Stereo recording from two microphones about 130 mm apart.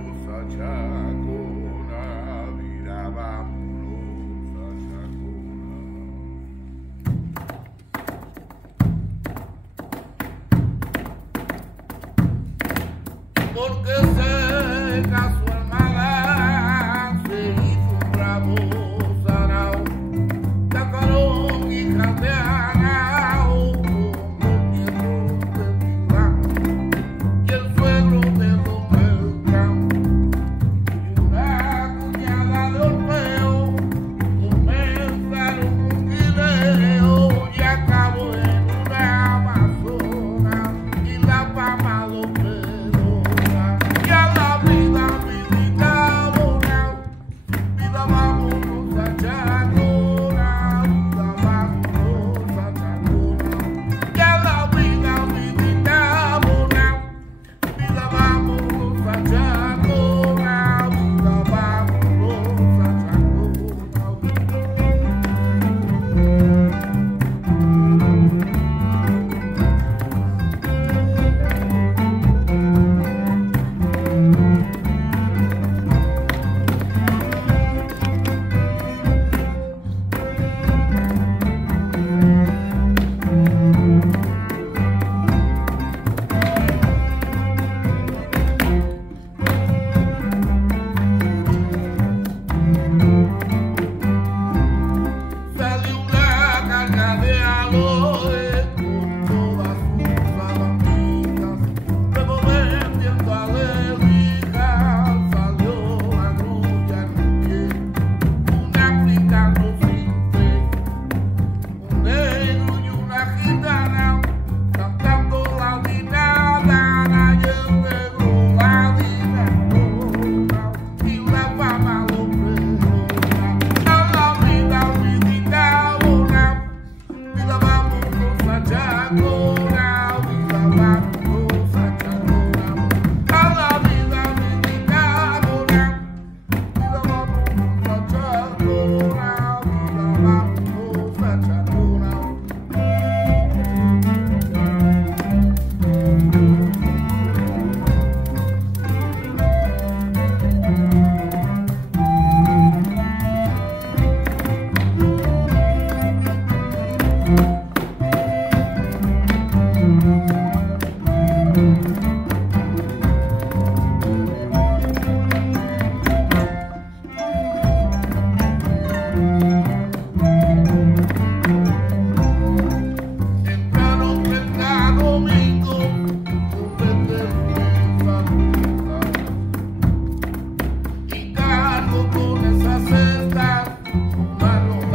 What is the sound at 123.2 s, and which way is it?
Music, centre (ahead or behind).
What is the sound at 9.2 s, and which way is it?
Music, 10° left (ahead or behind).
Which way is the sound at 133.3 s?
20° right (ahead or behind).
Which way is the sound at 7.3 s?
15° left (ahead or behind).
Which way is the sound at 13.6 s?
20° right (ahead or behind).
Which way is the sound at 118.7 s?
25° right (ahead or behind).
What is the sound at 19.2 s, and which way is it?
Music, 15° right (ahead or behind).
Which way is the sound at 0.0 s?
10° right (ahead or behind).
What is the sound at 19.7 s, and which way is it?
Music, 10° left (ahead or behind).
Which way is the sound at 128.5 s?
20° right (ahead or behind).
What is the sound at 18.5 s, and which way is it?
Music, 5° left (ahead or behind).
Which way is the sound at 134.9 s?
25° right (ahead or behind).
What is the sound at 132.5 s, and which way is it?
Music, centre (ahead or behind).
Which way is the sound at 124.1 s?
20° right (ahead or behind).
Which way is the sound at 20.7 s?
15° right (ahead or behind).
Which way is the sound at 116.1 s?
20° right (ahead or behind).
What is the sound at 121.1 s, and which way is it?
Music, 20° right (ahead or behind).